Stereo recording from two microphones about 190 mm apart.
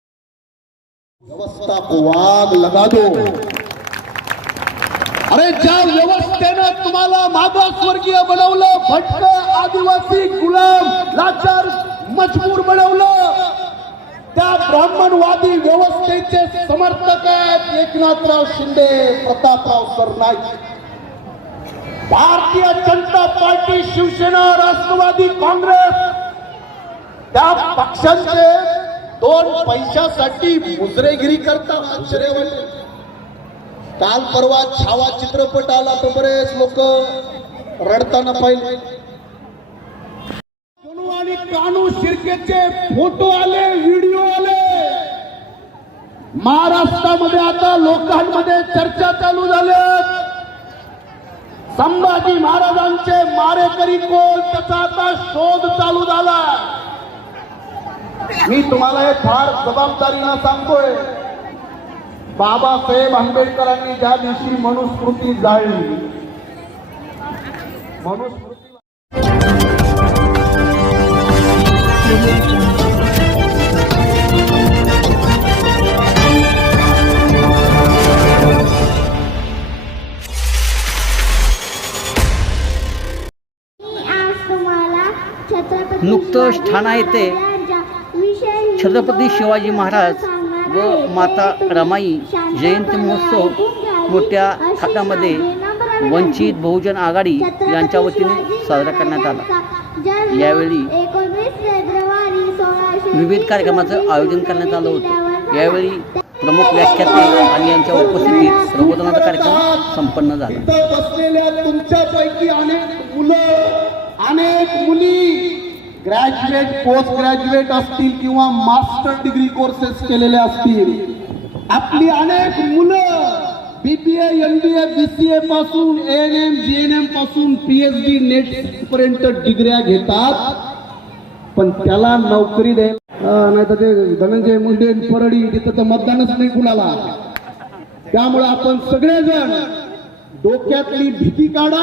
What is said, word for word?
व्यवस्था को आग लगा दो. अरे ज्या व्यवस्थेनं तुम्हाला मागासवर्गीय बनवलं, भटक आदिवासी गुलाम लाचार मजबूर बनवलं, त्या ब्राह्मणवादी व्यवस्थेचे समर्थक आहेत एकनाथराव शिंदे, प्रतापराव सरनाईक. भारतीय जनता पार्टी, शिवसेना, राष्ट्रवादी काँग्रेस त्या पक्षांचे दोन पैशासाठी मुजरेगिरी करतात. आश्चर्य वाटते. काल परवा छावा चित्रपट आला तर बरेच लोक रडताना पाहिले. सोनू आणि कानू शिर्केचे फोटो आले, व्हिडिओ आले. महाराष्ट्रामध्ये आता लोकांमध्ये चर्चा चालू झाल्या. संभाजी महाराजांचे मारेकरी कोण, त्याचा आता शोध चालू झाला. मी तुम्हाला हे फार जबाबदारीनं सांगतोय. बाबासाहेब आंबेडकरांनी ज्या दिवशी मनुस्मृती जाळली, मनुस्मृती नुकतंच ठाणा येथे छत्रपती शिवाजी महाराज व माता रमाई जयंती महोत्सव मोठ्या थाटामध्ये वंचित बहुजन आघाडी यांच्या वतीने साजरा करण्यात आला. यावेळी विविध कार्यक्रमाचं आयोजन करण्यात आलं होतं. यावेळी प्रमुख व्याख्याते आणि यांच्या उपस्थितीत प्रबोधनाचा कार्यक्रम संपन्न झाला. तुमच्यापैकी अनेक मुलं, अनेक मुली ग्रॅज्युएट, पोस्ट ग्रॅज्युएट असतील किंवा मास्टर डिग्री कोर्सेस केलेले असतील. आपली अनेक मुलं बीबीए, एमबीए, बीसीए पासून एएनएम, जीएनएम पासून पीएचडी, नेट पर्यंत डिग्र्या घेतात, पण त्याला नोकरी दे नाही तर ते धनंजय मुंडे परळी तिथं तर मतदानच नाही कुणाला. त्यामुळे आपण सगळेजण डोक्यातली भीती काढा.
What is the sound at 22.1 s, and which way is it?
A man's voice, 40° right (ahead or behind).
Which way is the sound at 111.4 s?
60° right (ahead or behind).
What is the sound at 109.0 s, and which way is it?
A man's voice, centre (ahead or behind).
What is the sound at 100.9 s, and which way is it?
Child singing, 65° left (ahead or behind).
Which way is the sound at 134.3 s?
55° right (ahead or behind).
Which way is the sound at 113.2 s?
55° right (ahead or behind).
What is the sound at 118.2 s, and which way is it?
A man's voice, 20° right (ahead or behind).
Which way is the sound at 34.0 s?
70° left (ahead or behind).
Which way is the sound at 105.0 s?
65° left (ahead or behind).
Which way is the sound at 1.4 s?
70° left (ahead or behind).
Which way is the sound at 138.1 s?
55° right (ahead or behind).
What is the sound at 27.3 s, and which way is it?
A man's voice, 15° left (ahead or behind).